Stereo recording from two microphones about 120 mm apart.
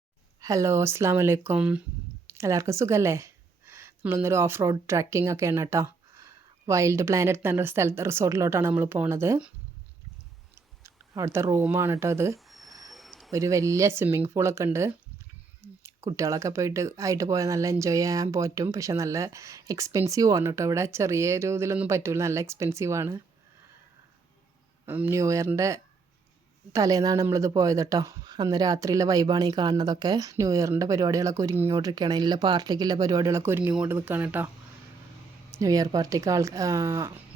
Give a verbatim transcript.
Hello, അസ്സലാമു അലൈക്കും. എല്ലാവർക്കും സുഖമല്ലേ? നമ്മളിന്നൊരു ഓഫ് റോഡ് ട്രക്കിംഗ് ഒക്കെയാണ് കേട്ടോ. വൈൽഡ് പ്ലാനറ്റ് എന്ന സ്ഥലത്ത് റിസോർട്ടിലോട്ടാണ് നമ്മൾ പോണത്. അവിടുത്തെ റൂമാണ് കേട്ടോ ഇത്. ഒരു വലിയ സ്വിമ്മിങ് പൂളൊക്കെ ഉണ്ട്. കുട്ടികളൊക്കെ പോയിട്ട് ആയിട്ട് പോയാൽ നല്ല എൻജോയ് ചെയ്യാൻ പറ്റും. പക്ഷെ നല്ല എക്സ്പെൻസീവ് ആണ് കേട്ടോ. ഇവിടെ ചെറിയൊരു ഇതിലൊന്നും പറ്റില്ല, നല്ല എക്സ്പെൻസീവാണ്. ന്യൂ ഇയറിൻ്റെ തലേന്നാണ് നമ്മളിത് പോയത് കേട്ടോ. അന്ന് രാത്രിയിലെ വൈബാണ് ഈ കാണുന്നതൊക്കെ. ന്യൂ ഇയറിൻ്റെ പരിപാടികളൊക്കെ ഒരുങ്ങിക്കൊണ്ടിരിക്കുകയാണ്. ഇല്ല പാർട്ടിക്കുള്ള പരിപാടികളൊക്കെ ഒരുങ്ങിക്കൊണ്ട് നിൽക്കുകയാണ് കേട്ടോ. ന്യൂ ഇയർ പാർട്ടിക്ക് ആൾ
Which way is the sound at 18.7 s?
25° right (ahead or behind).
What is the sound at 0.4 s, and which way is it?
A woman's voice, 25° right (ahead or behind).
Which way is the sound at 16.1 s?
25° right (ahead or behind).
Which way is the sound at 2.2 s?
20° right (ahead or behind).